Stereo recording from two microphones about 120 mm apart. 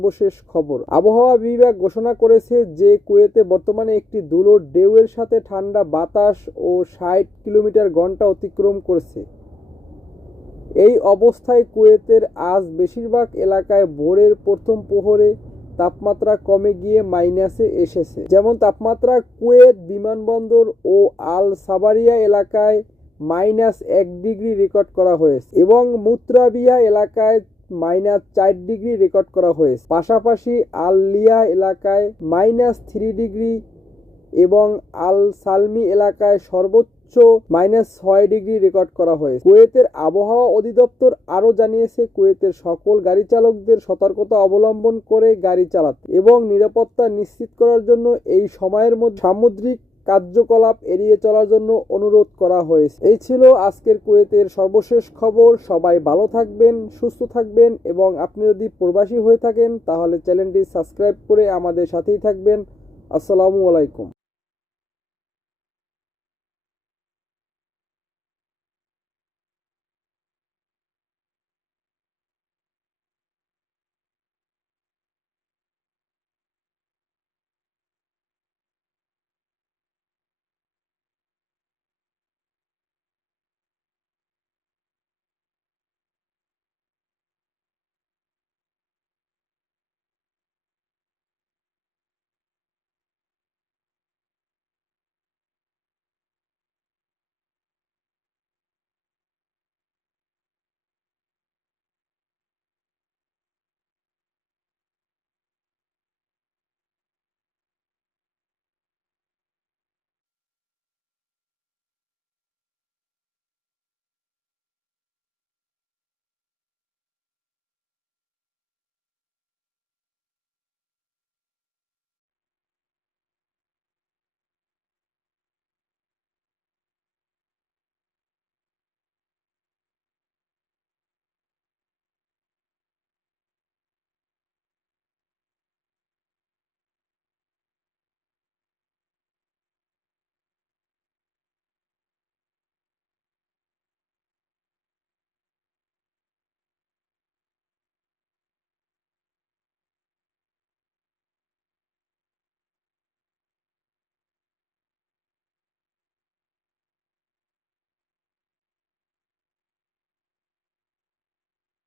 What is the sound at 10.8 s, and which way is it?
A man's voice, 25° left (ahead or behind).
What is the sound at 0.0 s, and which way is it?
A man's voice, 20° left (ahead or behind).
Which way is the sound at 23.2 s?
25° left (ahead or behind).